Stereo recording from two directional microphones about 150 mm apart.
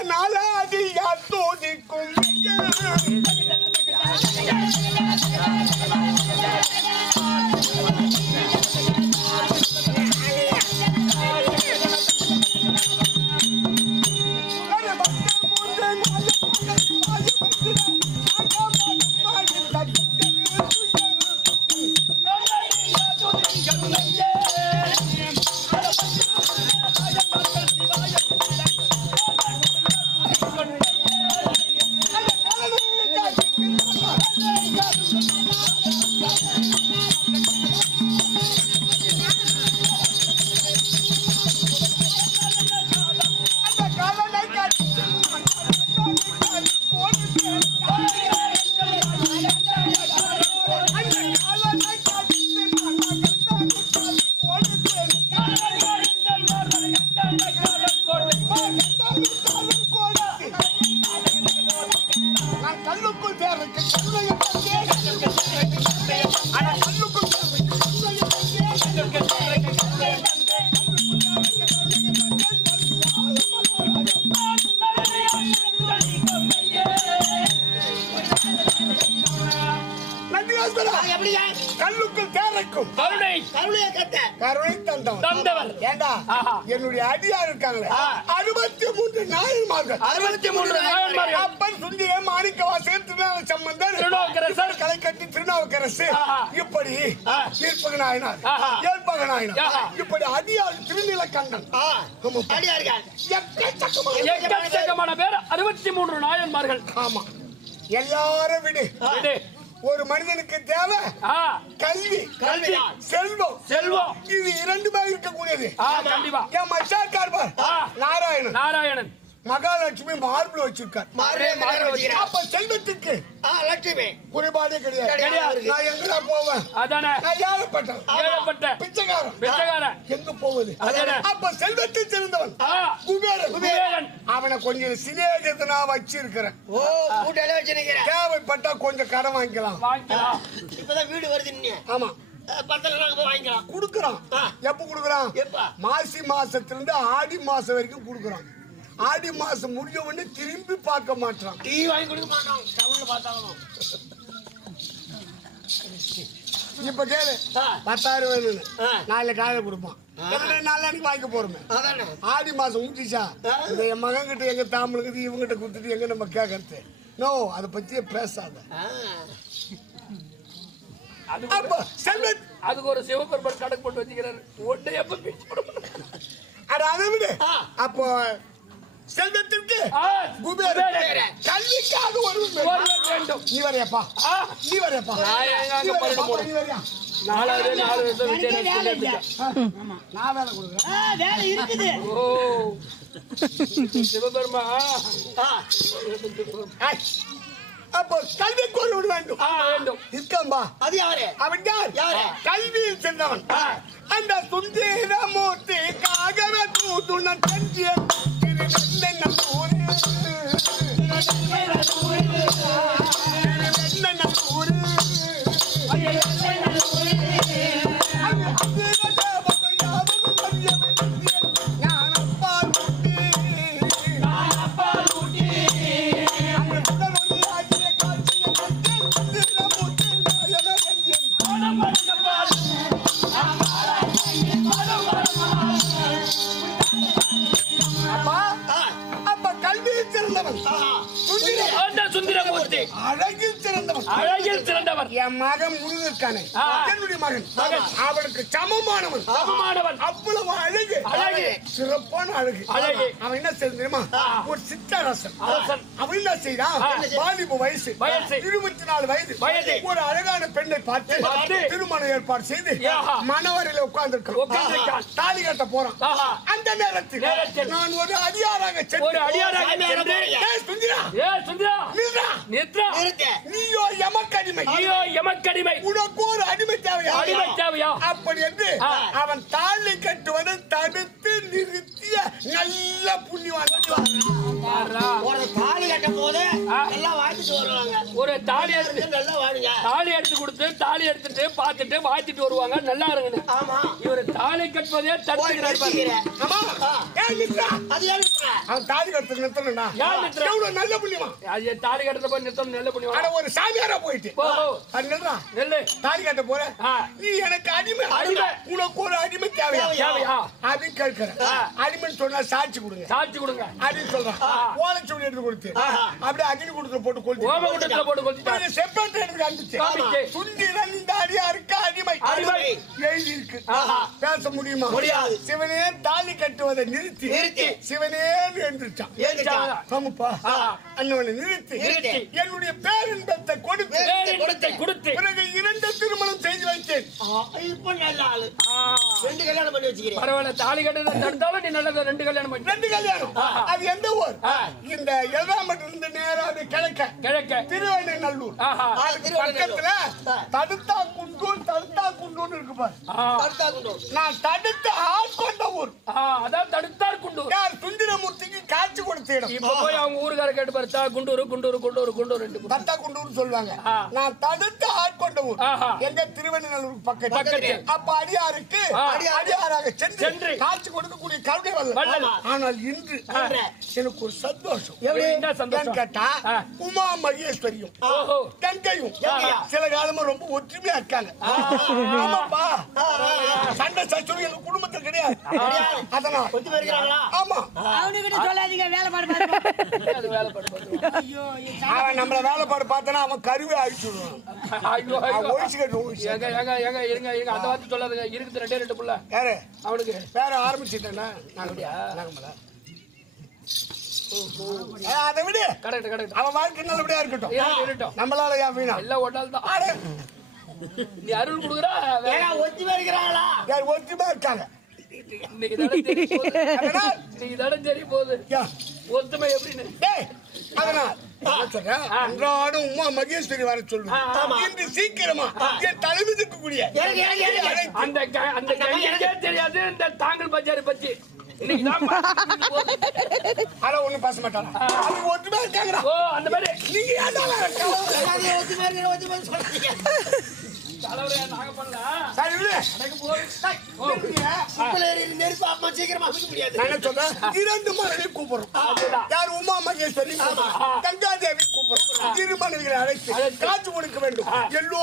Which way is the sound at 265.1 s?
10° right (ahead or behind).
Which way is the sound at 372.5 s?
15° right (ahead or behind).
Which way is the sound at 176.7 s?
20° right (ahead or behind).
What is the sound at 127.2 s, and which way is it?
Speech, 25° right (ahead or behind).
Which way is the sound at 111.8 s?
20° right (ahead or behind).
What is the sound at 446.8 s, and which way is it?
Speech, 15° right (ahead or behind).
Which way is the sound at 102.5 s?
55° right (ahead or behind).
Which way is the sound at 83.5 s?
60° right (ahead or behind).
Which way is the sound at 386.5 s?
60° right (ahead or behind).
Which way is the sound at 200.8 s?
50° right (ahead or behind).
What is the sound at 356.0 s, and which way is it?
A man's voice, 25° left (ahead or behind).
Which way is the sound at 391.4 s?
30° right (ahead or behind).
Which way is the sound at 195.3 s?
55° right (ahead or behind).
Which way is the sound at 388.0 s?
40° right (ahead or behind).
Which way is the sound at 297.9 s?
45° right (ahead or behind).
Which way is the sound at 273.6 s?
15° right (ahead or behind).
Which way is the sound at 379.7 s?
10° right (ahead or behind).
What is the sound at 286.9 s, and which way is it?
Speech, 50° right (ahead or behind).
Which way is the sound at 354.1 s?
5° right (ahead or behind).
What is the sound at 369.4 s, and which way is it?
Speech, 25° right (ahead or behind).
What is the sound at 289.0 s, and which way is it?
A man's voice, 45° right (ahead or behind).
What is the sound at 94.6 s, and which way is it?
Speech, 20° right (ahead or behind).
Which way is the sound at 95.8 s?
20° right (ahead or behind).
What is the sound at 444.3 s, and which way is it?
Speech, 10° right (ahead or behind).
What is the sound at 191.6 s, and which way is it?
Speech, 30° right (ahead or behind).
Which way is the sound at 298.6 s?
15° right (ahead or behind).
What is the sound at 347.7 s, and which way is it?
A man's voice, centre (ahead or behind).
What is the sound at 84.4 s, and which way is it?
Speech, 25° right (ahead or behind).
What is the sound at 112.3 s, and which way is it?
A man's voice, 65° right (ahead or behind).